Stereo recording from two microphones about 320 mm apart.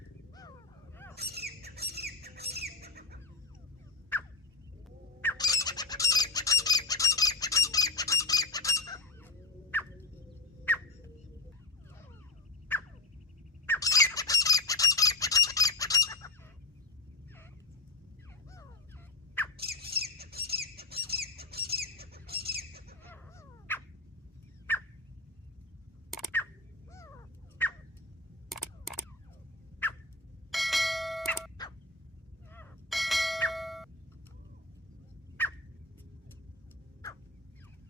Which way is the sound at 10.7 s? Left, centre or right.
Centre.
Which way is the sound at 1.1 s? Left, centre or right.
Right.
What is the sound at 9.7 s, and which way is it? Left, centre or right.
Bird, centre.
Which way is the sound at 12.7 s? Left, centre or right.
Centre.